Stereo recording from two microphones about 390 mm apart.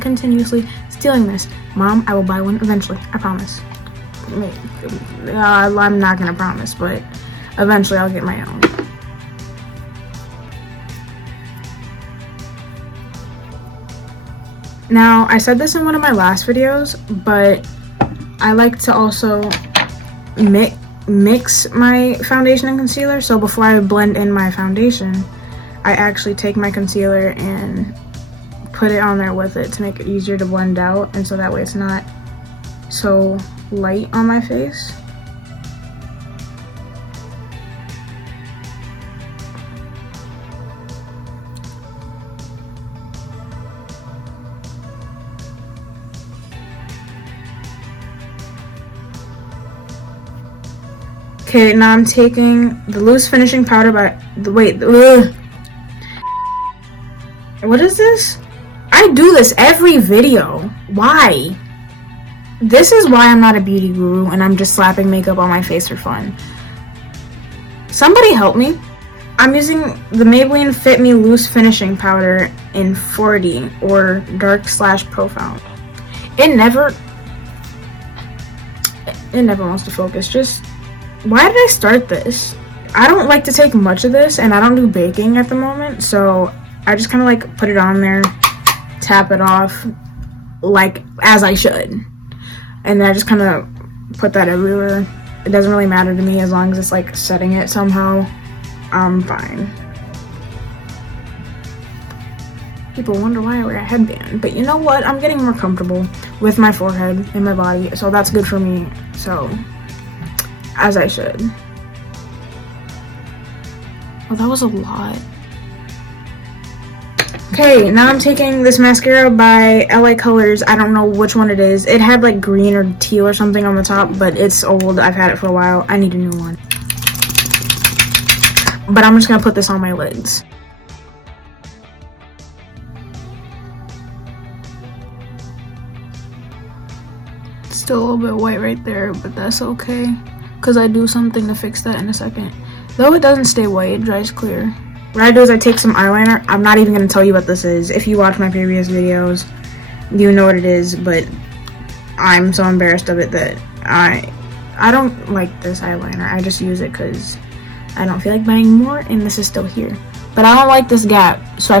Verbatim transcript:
continuously stealing this. Mom, I will buy one eventually. I promise. Uh, I'm not gonna promise, but eventually I'll get my own. Now, I said this in one of my last videos, but I like to also mix mix my foundation and concealer. So before I blend in my foundation, I actually take my concealer and put it on there with it to make it easier to blend out, and so that way it's not so light on my face. Okay, now I'm taking the loose finishing powder by the wait. Ugh. What is this? I do this every video. Why? This is why I'm not a beauty guru and I'm just slapping makeup on my face for fun. Somebody help me. I'm using the Maybelline Fit Me Loose Finishing Powder in forty or dark slash profound. It never, it never wants to focus. Just, why did I start this? I don't like to take much of this and I don't do baking at the moment, so I just kind of like put it on there, tap it off, like as I should. And then I just kind of put that everywhere. It doesn't really matter to me as long as it's like setting it somehow. I'm fine. People wonder why I wear a headband, but you know what? I'm getting more comfortable with my forehead and my body, so that's good for me. So, as I should. Oh, that was a lot. Okay, now I'm taking this mascara by L A Colors. I don't know which one it is. It had like green or teal or something on the top, but it's old. I've had it for a while. I need a new one. But I'm just gonna put this on my lids. Still a little bit white right there, but that's okay, because I do something to fix that in a second. Though it doesn't stay white, it dries clear. What I do is I take some eyeliner. I'm not even going to tell you what this is. If you watch my previous videos, you know what it is, but I'm so embarrassed of it that I I don't like this eyeliner. I just use it because I don't feel like buying more, and this is still here. But I don't like this gap, so I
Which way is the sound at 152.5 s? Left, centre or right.
Centre.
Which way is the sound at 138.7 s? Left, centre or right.
Centre.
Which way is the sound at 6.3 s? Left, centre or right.
Centre.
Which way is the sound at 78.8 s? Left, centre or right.
Centre.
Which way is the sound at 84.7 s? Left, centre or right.
Centre.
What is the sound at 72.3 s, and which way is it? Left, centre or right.
A woman's voice, centre.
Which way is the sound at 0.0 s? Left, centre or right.
Centre.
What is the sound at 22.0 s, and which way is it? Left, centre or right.
Speech, centre.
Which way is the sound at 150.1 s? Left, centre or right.
Centre.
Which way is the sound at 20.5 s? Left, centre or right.
Centre.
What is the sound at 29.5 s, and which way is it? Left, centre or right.
Speech, centre.